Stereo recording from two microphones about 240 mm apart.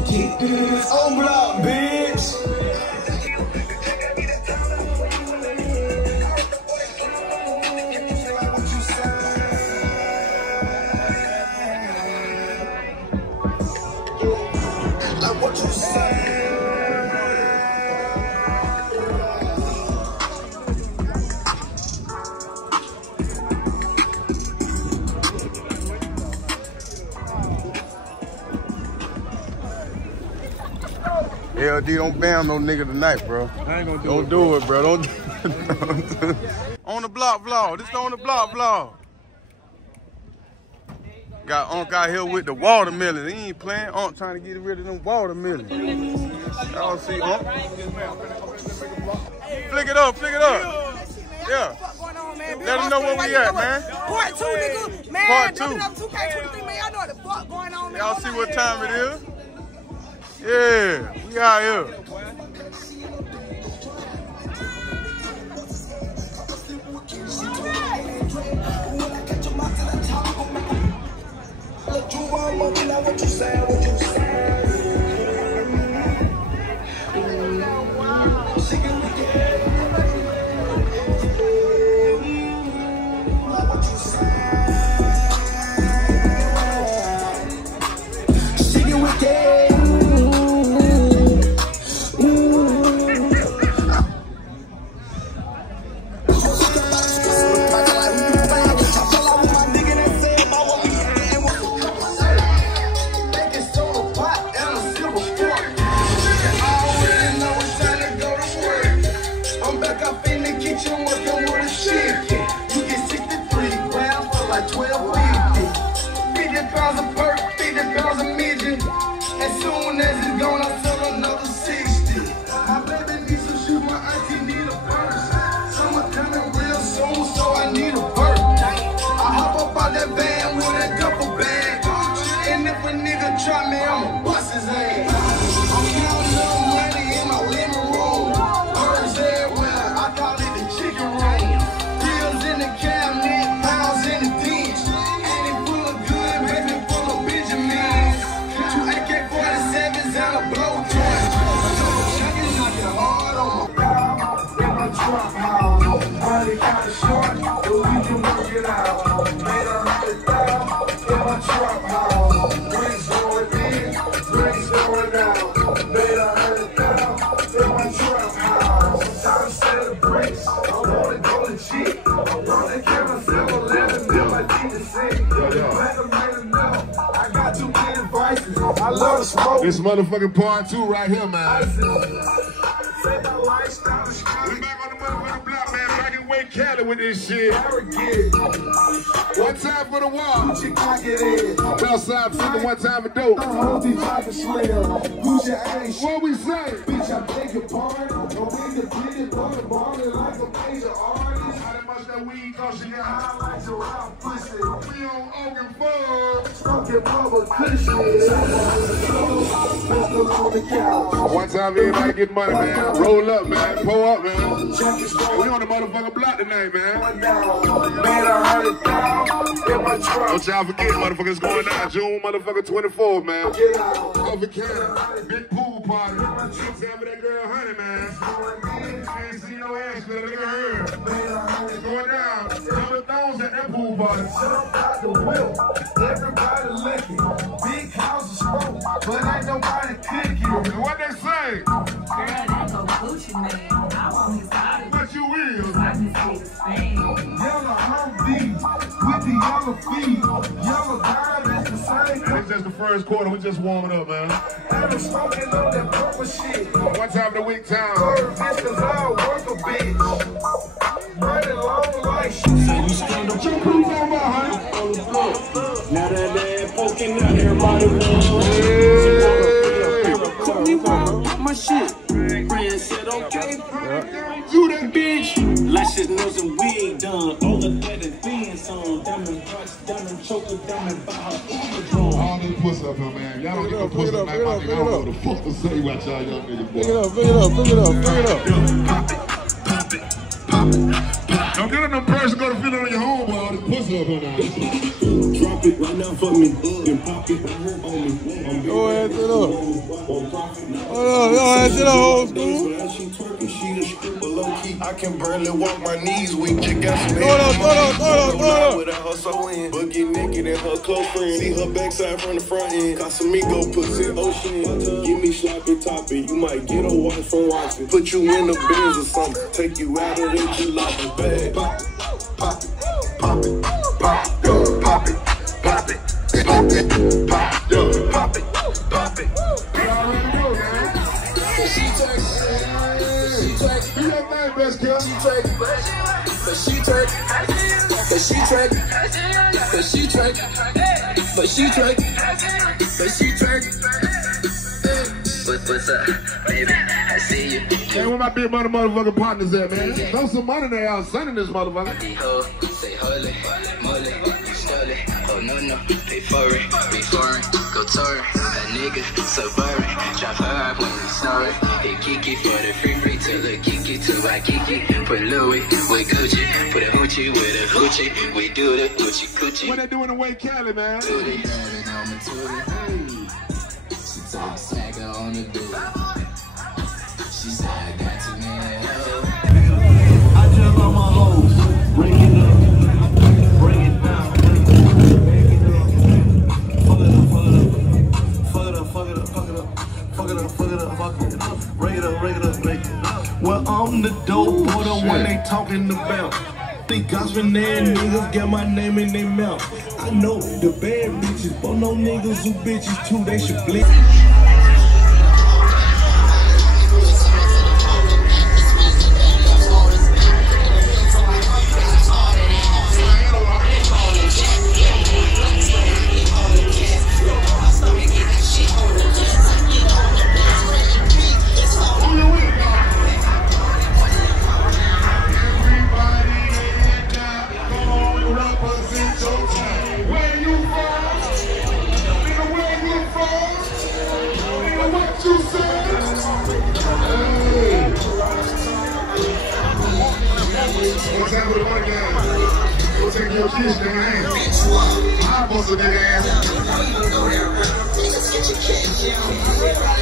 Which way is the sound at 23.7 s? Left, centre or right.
Right.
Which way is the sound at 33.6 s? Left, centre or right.
Right.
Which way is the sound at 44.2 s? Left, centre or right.
Centre.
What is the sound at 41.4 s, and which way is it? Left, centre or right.
Speech, centre.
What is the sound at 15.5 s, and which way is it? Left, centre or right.
Cattle, right.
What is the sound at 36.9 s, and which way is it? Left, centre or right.
Speech, centre.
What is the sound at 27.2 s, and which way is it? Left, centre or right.
Music, right.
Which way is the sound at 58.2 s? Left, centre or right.
Centre.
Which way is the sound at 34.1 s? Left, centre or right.
Right.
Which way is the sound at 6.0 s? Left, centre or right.
Right.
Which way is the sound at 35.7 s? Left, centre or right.
Centre.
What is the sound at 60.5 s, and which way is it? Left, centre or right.
Speech, centre.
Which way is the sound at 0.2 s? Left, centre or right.
Left.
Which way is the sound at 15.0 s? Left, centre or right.
Centre.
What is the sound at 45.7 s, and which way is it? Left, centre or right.
Speech, right.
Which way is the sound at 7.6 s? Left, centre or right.
Right.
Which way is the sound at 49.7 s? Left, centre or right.
Centre.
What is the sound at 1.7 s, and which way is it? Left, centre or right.
Music, centre.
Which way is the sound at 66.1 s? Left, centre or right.
Centre.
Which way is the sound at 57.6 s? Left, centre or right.
Centre.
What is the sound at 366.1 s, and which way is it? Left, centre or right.
Music, left.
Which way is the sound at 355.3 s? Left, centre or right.
Left.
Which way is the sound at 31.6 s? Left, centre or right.
Centre.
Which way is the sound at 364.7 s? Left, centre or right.
Centre.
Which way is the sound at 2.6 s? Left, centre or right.
Right.